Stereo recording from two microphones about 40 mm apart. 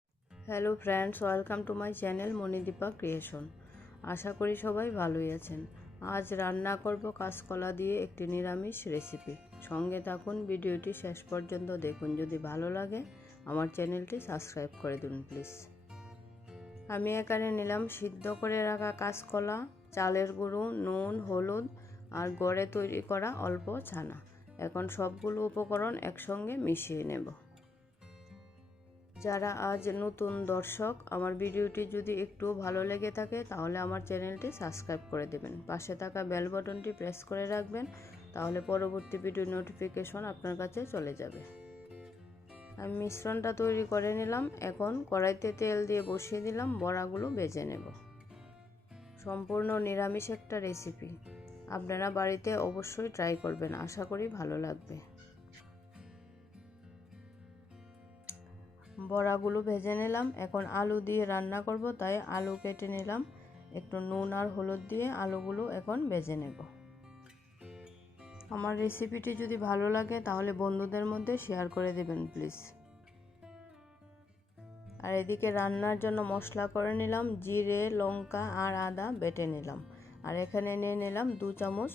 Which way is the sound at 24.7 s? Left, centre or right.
Left.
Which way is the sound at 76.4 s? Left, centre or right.
Left.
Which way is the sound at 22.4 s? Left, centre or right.
Left.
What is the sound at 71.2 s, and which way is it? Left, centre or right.
A woman's voice, left.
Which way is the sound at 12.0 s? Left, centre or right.
Left.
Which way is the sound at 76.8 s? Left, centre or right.
Left.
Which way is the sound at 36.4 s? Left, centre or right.
Left.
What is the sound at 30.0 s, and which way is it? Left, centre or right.
Speech, left.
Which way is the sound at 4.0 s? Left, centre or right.
Left.